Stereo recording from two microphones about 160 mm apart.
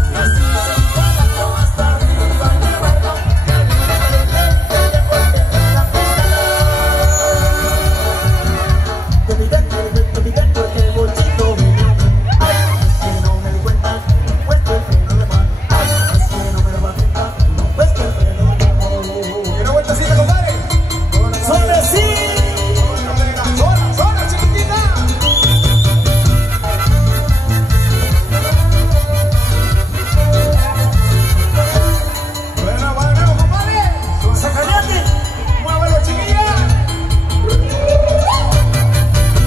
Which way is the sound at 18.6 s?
20° right (ahead or behind).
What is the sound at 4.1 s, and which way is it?
Music, 20° right (ahead or behind).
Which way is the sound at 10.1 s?
20° right (ahead or behind).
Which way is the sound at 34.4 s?
20° right (ahead or behind).